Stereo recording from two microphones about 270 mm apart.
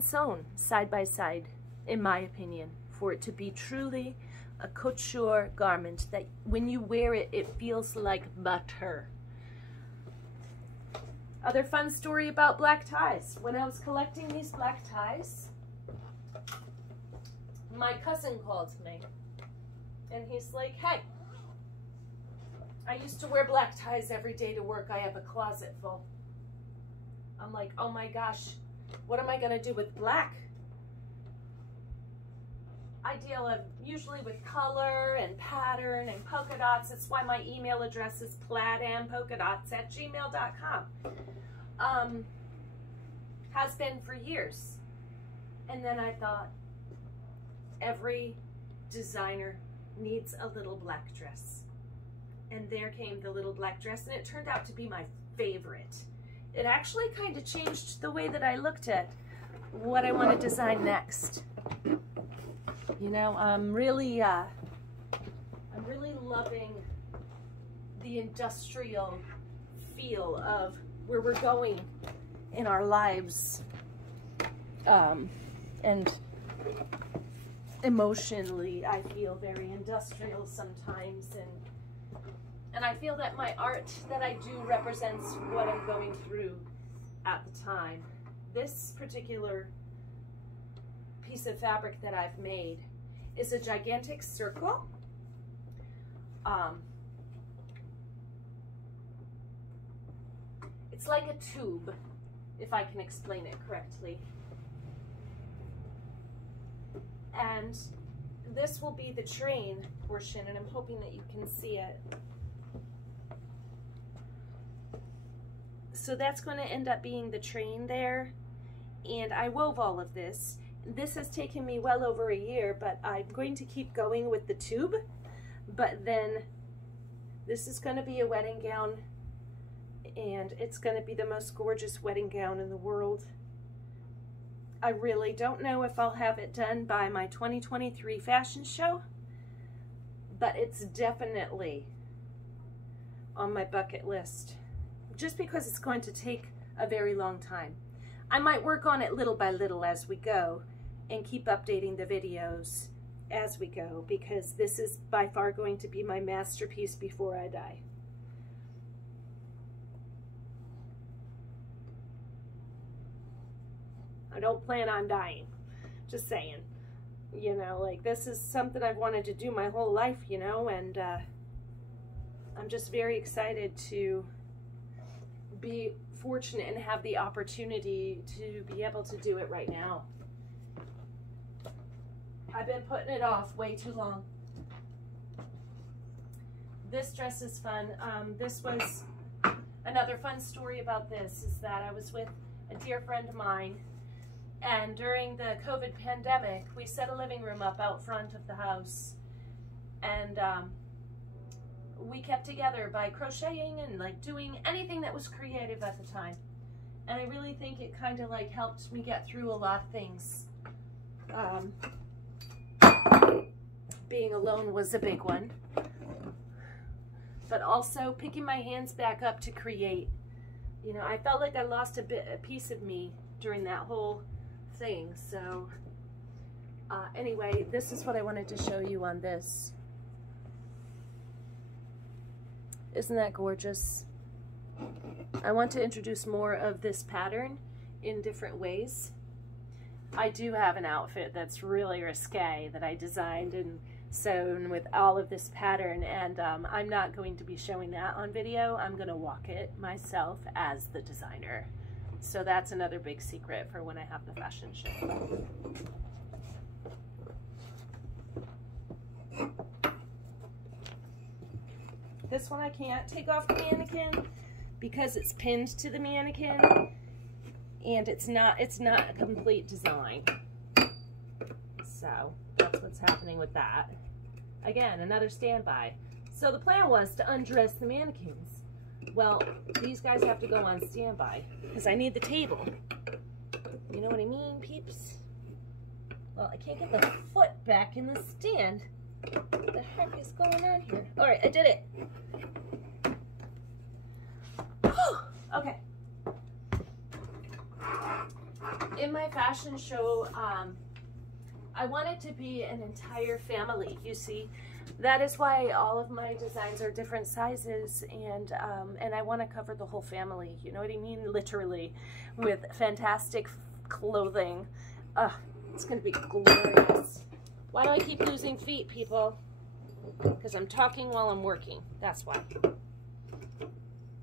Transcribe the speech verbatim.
sewn side by side, in my opinion, for it to be truly a couture garment that when you wear it, it feels like butter. Other fun story about black ties. When I was collecting these black ties, my cousin called me and he's like, hey, I used to wear black ties every day to work. I have a closet full. I'm like, oh my gosh, what am I gonna do with black? I deal of usually with color and pattern and polka dots. That's why my email address is plaidandpolkadots at gmail dot com. Um, has been for years. And then I thought, every designer needs a little black dress. And there came the little black dress, and it turned out to be my favorite. It actually kind of changed the way that I looked at what I want to design next. You know, I'm really, uh, I'm really loving the industrial feel of where we're going in our lives, um, and emotionally, I feel very industrial sometimes, and and I feel that my art that I do represents what I'm going through at the time. This particular piece of fabric that I've made is a gigantic circle. Um, it's like a tube, if I can explain it correctly. And this will be the train portion, and I'm hoping that you can see it. So that's going to end up being the train there, and I wove all of this. This has taken me well over a year, but I'm going to keep going with the tube. But then this is going to be a wedding gown, and it's going to be the most gorgeous wedding gown in the world. I really don't know if I'll have it done by my twenty twenty-three fashion show, but it's definitely on my bucket list, just because it's going to take a very long time. I might work on it little by little as we go and keep updating the videos as we go, because this is by far going to be my masterpiece before I die. I don't plan on dying, just saying. You know, like, this is something I've wanted to do my whole life, you know, and uh, I'm just very excited to be fortunate and have the opportunity to be able to do it right now. I've been putting it off way too long. This dress is fun. Um, this was another fun story about this is that I was with a dear friend of mine, and during the COVID pandemic, we set a living room up out front of the house, and um, we kept together by crocheting and like doing anything that was creative at the time. And I really think it kind of like helped me get through a lot of things. Um, being alone was a big one, but also picking my hands back up to create. You know, I felt like I lost a bit, a piece of me during that whole thing. So uh, anyway, this is what I wanted to show you on this. Isn't that gorgeous? I want to introduce more of this pattern in different ways. I do have an outfit that's really risque that I designed and sewn with all of this pattern, and um, I'm not going to be showing that on video. I'm going to walk it myself as the designer. So that's another big secret for when I have the fashion show. This one I can't take off the mannequin because it's pinned to the mannequin, and it's not it's not a complete design. So that's what's happening with that. Again, another standby. So the plan was to undress the mannequins. Well, these guys have to go on standby because I need the table. You know what I mean, peeps? Well, I can't get the foot back in the stand. What the heck is going on here? All right, I did it. Whew, okay. In my fashion show, um, I want it to be an entire family, you see. That is why all of my designs are different sizes, and um, and I want to cover the whole family, you know what I mean? Literally, with fantastic clothing. Uh, it's going to be glorious. Why do I keep losing feet, people? Because I'm talking while I'm working. That's why.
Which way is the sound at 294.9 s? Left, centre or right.
Centre.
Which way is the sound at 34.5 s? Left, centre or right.
Centre.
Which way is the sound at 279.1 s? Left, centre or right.
Right.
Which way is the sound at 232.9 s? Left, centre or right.
Centre.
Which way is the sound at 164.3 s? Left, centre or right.
Centre.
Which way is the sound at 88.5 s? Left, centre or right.
Centre.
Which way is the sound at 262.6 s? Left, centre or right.
Right.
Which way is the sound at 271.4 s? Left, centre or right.
Right.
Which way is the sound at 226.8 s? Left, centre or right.
Centre.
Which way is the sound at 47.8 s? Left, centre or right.
Centre.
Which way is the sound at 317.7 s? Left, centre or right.
Centre.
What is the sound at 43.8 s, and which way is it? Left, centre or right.
A woman's voice, centre.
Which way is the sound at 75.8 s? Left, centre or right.
Right.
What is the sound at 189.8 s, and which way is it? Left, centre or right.
A woman's voice, centre.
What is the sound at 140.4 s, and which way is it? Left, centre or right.
A woman's voice, centre.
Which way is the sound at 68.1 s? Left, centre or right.
Centre.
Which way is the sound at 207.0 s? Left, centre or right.
Centre.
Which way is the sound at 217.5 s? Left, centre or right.
Centre.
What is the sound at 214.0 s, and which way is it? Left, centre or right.
A woman's voice, centre.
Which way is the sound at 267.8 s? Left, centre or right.
Right.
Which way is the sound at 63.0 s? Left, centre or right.
Centre.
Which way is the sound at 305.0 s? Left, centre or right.
Centre.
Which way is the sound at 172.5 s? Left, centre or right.
Centre.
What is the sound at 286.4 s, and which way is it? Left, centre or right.
Speech, right.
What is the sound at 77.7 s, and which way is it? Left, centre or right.
A woman's voice, centre.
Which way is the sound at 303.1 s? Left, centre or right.
Centre.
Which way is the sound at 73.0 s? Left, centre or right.
Centre.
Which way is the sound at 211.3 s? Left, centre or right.
Centre.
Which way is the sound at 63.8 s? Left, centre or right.
Centre.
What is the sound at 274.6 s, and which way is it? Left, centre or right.
Speech, right.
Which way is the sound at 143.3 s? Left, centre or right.
Centre.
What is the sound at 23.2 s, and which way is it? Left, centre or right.
A woman's voice, centre.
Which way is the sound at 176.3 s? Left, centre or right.
Centre.